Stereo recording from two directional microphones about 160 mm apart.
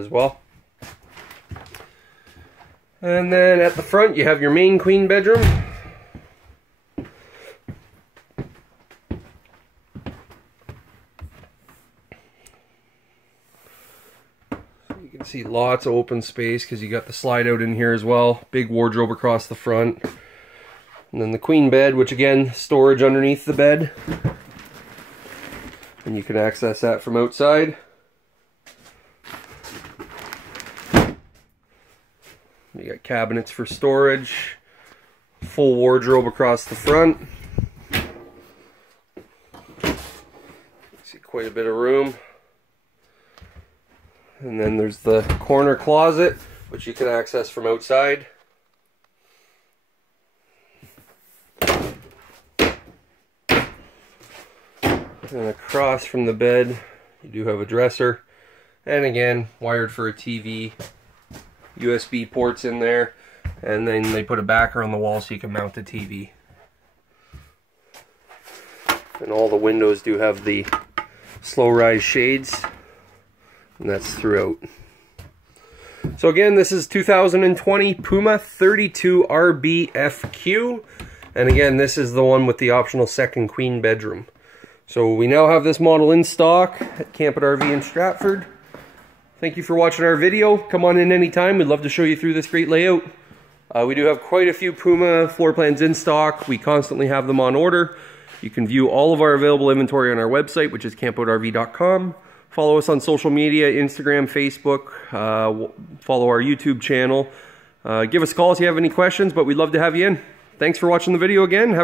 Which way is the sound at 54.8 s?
5° left (ahead or behind).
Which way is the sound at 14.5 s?
15° left (ahead or behind).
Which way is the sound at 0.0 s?
15° left (ahead or behind).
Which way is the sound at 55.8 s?
15° left (ahead or behind).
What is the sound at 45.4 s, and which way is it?
Speech, 15° left (ahead or behind).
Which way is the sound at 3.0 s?
10° left (ahead or behind).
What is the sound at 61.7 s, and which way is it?
Speech, centre (ahead or behind).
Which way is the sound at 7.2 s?
10° left (ahead or behind).